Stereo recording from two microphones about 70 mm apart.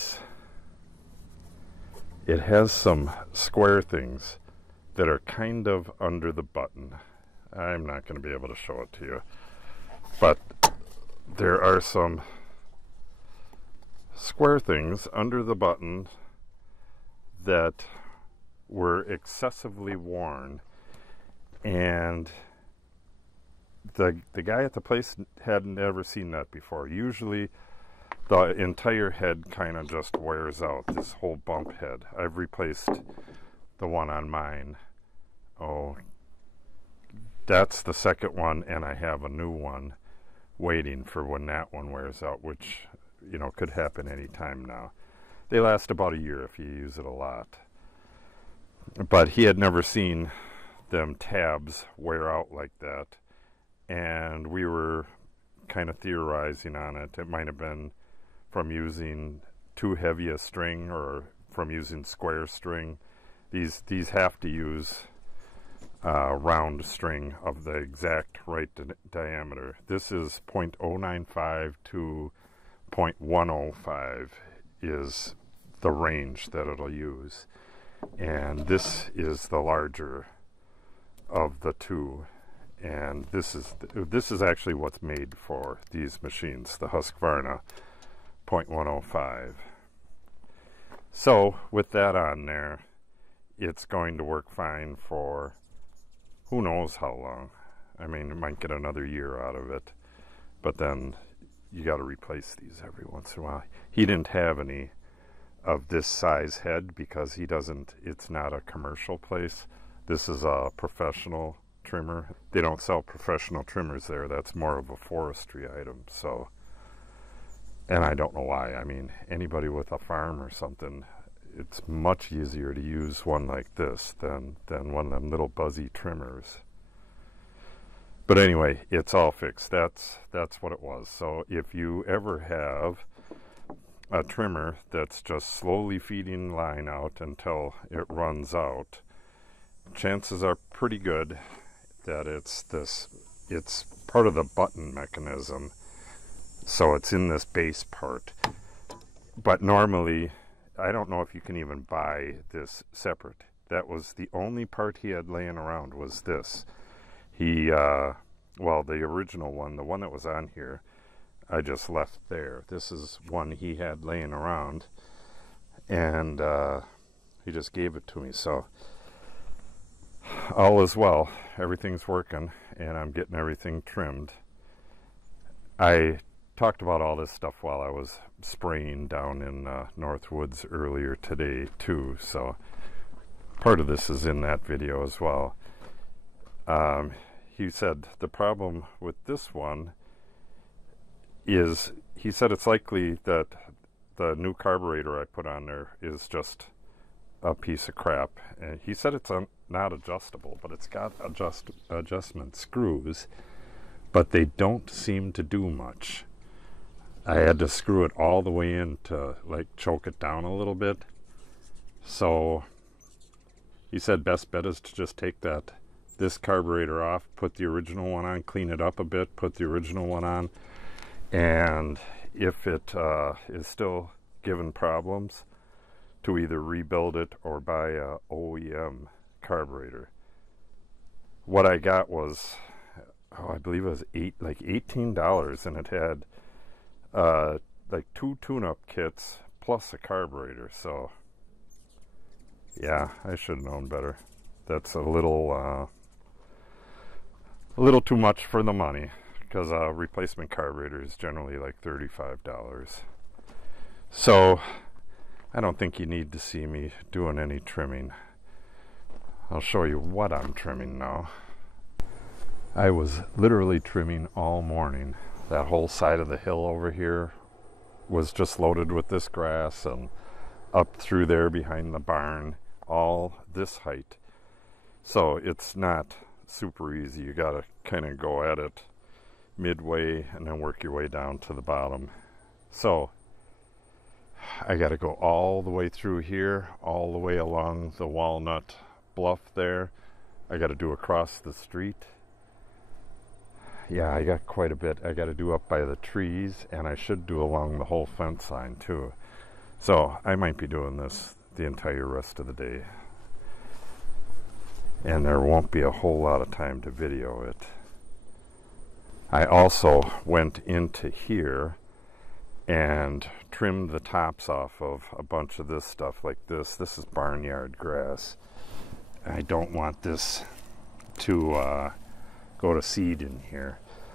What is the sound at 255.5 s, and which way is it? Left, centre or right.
Speech, left.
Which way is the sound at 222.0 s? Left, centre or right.
Left.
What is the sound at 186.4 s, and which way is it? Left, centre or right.
Speech, left.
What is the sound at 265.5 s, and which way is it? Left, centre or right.
Speech, centre.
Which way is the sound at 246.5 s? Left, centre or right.
Left.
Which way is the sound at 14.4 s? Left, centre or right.
Left.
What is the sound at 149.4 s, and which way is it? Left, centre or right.
A man's voice, centre.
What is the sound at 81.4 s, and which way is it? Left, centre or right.
Speech, left.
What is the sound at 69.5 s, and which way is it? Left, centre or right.
Speech, left.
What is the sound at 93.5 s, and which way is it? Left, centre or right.
Speech, left.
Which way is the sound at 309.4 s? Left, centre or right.
Left.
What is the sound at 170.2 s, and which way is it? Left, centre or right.
Speech, left.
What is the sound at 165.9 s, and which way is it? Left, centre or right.
Speech, left.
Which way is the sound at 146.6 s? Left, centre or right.
Centre.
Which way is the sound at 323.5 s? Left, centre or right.
Centre.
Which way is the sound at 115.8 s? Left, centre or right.
Left.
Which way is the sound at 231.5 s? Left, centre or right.
Left.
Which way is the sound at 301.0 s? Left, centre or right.
Left.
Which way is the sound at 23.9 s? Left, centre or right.
Left.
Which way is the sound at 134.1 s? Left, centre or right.
Left.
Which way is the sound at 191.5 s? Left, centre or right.
Left.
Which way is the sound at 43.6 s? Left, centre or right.
Left.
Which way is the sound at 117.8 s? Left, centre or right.
Left.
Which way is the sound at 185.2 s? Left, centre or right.
Left.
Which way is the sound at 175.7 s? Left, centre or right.
Centre.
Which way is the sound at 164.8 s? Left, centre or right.
Centre.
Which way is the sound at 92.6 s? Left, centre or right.
Left.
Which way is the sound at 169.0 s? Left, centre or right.
Left.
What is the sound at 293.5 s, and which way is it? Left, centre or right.
Speech, left.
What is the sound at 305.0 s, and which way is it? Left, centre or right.
Speech, left.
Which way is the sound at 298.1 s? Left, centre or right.
Left.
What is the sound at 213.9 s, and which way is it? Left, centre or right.
Speech, centre.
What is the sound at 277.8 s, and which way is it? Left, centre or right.
Speech, left.